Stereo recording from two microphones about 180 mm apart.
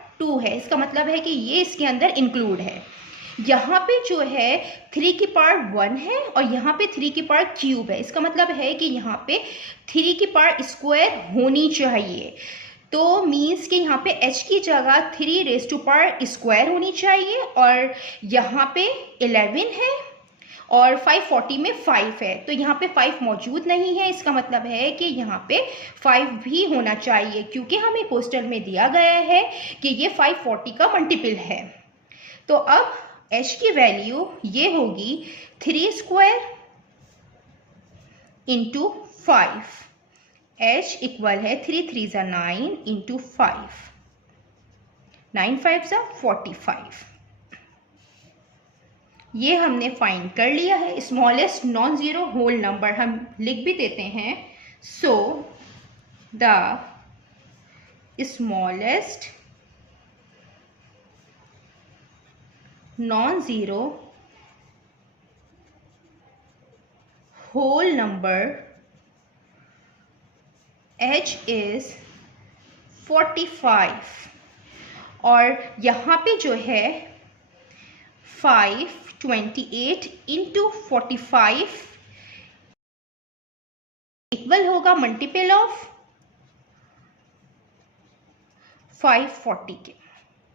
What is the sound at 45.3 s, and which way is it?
A woman's voice, 50° right (ahead or behind).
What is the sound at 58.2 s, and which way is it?
A woman's voice, 55° right (ahead or behind).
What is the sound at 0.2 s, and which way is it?
A woman's voice, 50° right (ahead or behind).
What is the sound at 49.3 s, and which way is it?
A woman's voice, 50° right (ahead or behind).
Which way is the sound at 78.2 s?
55° right (ahead or behind).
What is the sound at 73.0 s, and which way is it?
A woman's voice, 50° right (ahead or behind).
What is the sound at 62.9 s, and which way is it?
A woman's voice, 50° right (ahead or behind).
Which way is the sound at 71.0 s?
50° right (ahead or behind).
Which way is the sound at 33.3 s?
50° right (ahead or behind).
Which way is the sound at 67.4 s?
50° right (ahead or behind).